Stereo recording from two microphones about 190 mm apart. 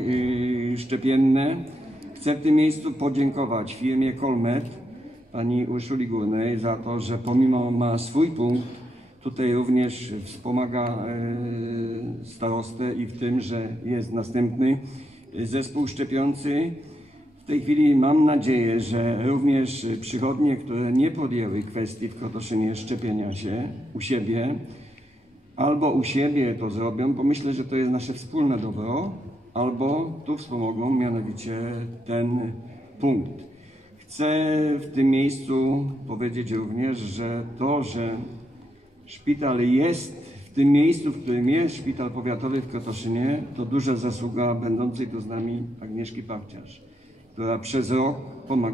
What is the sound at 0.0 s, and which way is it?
Mantra, 30° right (ahead or behind).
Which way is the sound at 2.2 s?
30° right (ahead or behind).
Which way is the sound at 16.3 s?
35° right (ahead or behind).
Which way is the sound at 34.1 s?
35° right (ahead or behind).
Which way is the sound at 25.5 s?
35° right (ahead or behind).